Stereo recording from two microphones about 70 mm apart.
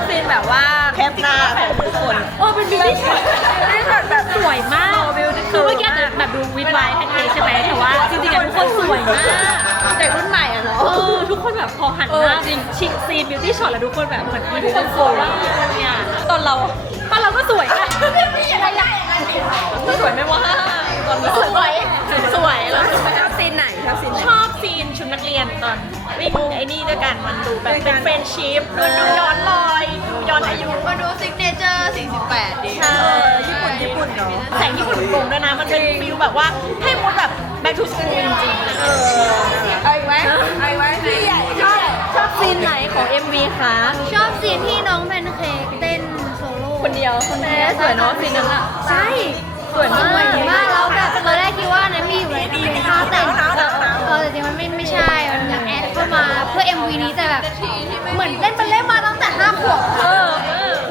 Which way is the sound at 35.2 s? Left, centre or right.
Centre.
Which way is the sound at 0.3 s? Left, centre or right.
Centre.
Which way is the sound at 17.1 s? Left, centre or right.
Centre.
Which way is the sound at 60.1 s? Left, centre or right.
Left.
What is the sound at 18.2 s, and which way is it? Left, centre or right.
Speech, left.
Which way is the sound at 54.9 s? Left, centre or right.
Centre.